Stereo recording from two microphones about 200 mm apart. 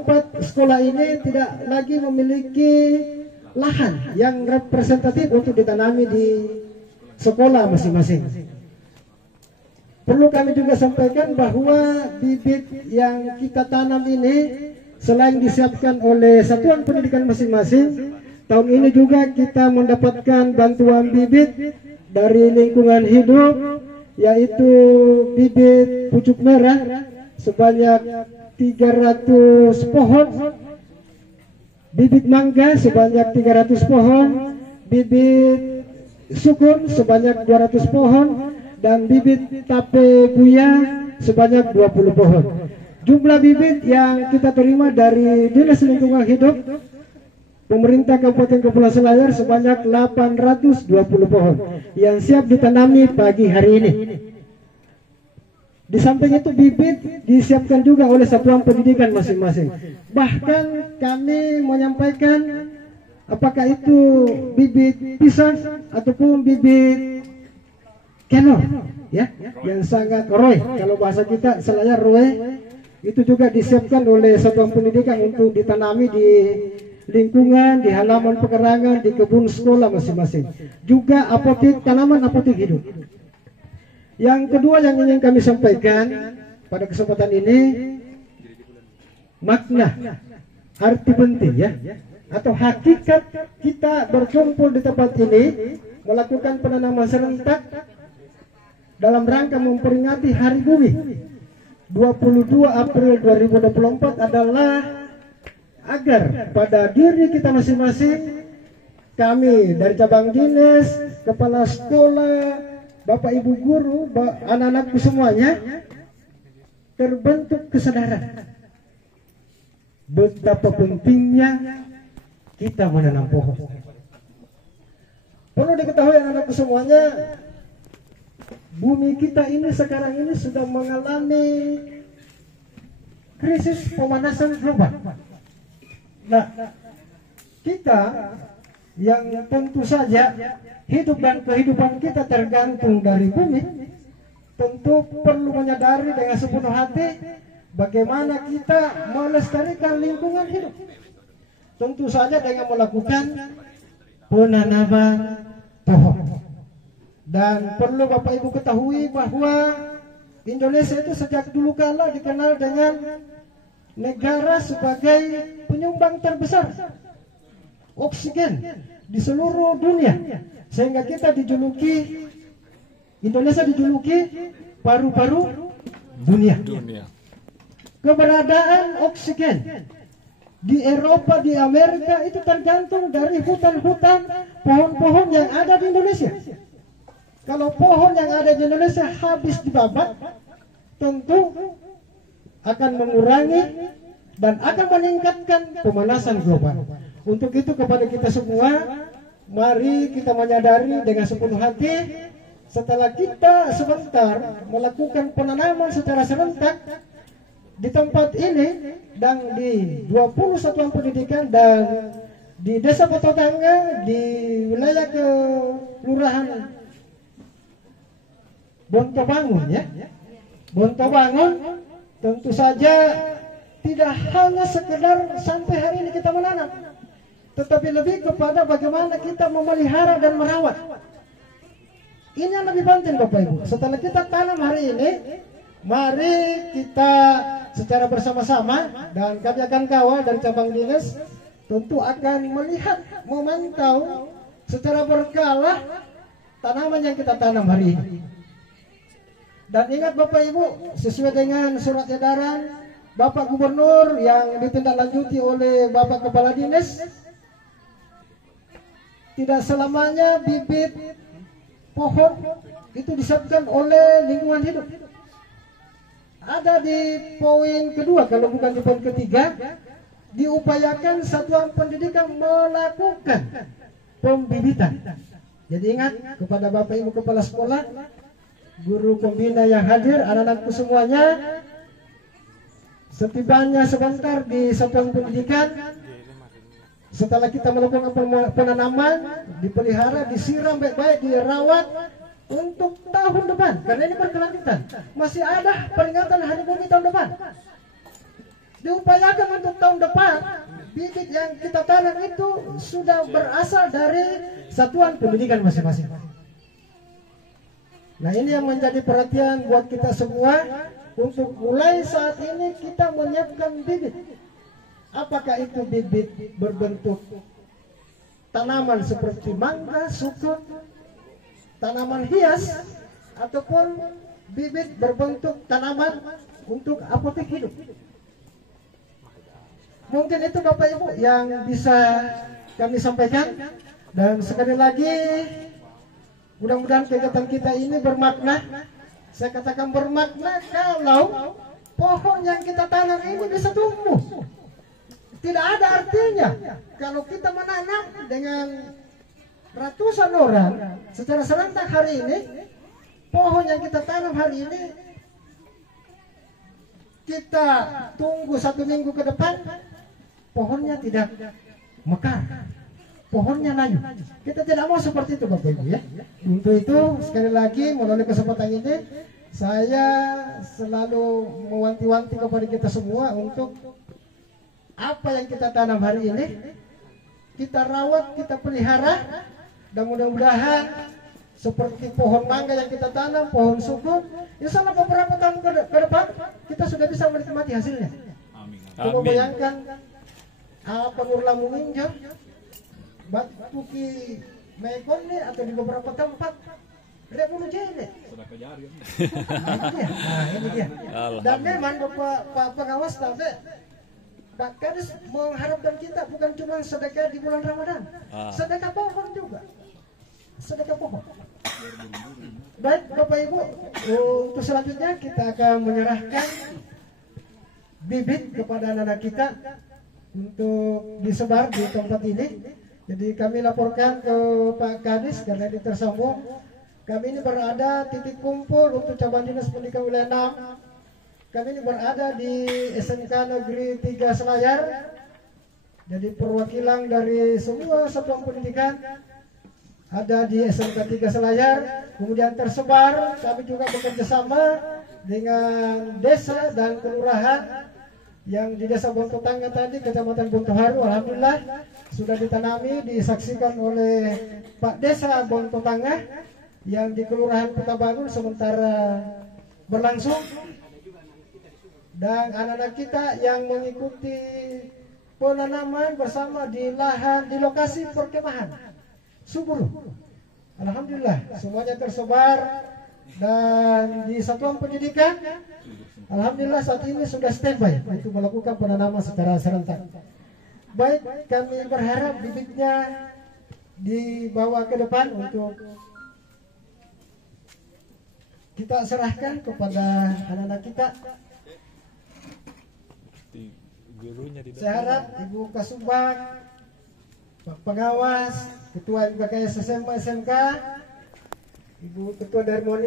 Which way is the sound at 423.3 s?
45° left (ahead or behind).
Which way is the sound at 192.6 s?
40° left (ahead or behind).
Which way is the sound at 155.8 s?
40° left (ahead or behind).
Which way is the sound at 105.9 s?
40° left (ahead or behind).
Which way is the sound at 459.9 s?
45° left (ahead or behind).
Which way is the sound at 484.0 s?
45° left (ahead or behind).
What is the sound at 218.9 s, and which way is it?
A woman's voice, 45° left (ahead or behind).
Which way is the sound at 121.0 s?
40° left (ahead or behind).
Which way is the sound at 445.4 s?
40° left (ahead or behind).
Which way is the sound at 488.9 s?
45° left (ahead or behind).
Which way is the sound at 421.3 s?
40° left (ahead or behind).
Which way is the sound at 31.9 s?
35° left (ahead or behind).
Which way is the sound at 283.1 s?
50° left (ahead or behind).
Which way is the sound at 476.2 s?
45° left (ahead or behind).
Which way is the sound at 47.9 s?
45° left (ahead or behind).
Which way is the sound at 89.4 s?
45° left (ahead or behind).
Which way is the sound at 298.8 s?
45° left (ahead or behind).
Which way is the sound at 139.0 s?
35° left (ahead or behind).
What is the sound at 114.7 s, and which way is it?
A man's voice, 50° left (ahead or behind).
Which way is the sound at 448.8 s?
40° left (ahead or behind).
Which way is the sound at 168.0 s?
40° left (ahead or behind).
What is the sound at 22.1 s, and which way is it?
A man's voice, 25° left (ahead or behind).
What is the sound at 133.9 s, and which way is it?
Music, 60° left (ahead or behind).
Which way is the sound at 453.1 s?
45° left (ahead or behind).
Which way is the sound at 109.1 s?
35° left (ahead or behind).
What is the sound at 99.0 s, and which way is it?
A man's voice, 35° left (ahead or behind).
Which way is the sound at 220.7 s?
40° left (ahead or behind).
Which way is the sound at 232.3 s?
40° left (ahead or behind).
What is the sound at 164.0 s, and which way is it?
Music, 40° left (ahead or behind).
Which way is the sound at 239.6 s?
40° left (ahead or behind).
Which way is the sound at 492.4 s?
50° left (ahead or behind).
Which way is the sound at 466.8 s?
45° left (ahead or behind).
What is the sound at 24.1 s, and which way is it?
A man's voice, 25° left (ahead or behind).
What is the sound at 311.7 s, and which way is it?
Speech, 35° left (ahead or behind).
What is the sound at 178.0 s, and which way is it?
A man's voice, 40° left (ahead or behind).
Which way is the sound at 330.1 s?
45° left (ahead or behind).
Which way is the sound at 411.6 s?
10° left (ahead or behind).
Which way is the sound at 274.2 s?
45° left (ahead or behind).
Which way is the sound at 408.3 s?
35° left (ahead or behind).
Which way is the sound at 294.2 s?
45° left (ahead or behind).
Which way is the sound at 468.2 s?
45° left (ahead or behind).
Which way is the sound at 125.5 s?
45° left (ahead or behind).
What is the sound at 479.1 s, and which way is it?
Speech, 45° left (ahead or behind).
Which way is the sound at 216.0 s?
45° left (ahead or behind).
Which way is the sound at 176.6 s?
20° left (ahead or behind).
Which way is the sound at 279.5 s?
50° left (ahead or behind).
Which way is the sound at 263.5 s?
50° left (ahead or behind).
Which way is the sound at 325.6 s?
45° left (ahead or behind).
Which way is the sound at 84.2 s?
45° left (ahead or behind).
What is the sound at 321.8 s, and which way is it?
Speech, 45° left (ahead or behind).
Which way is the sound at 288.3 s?
50° left (ahead or behind).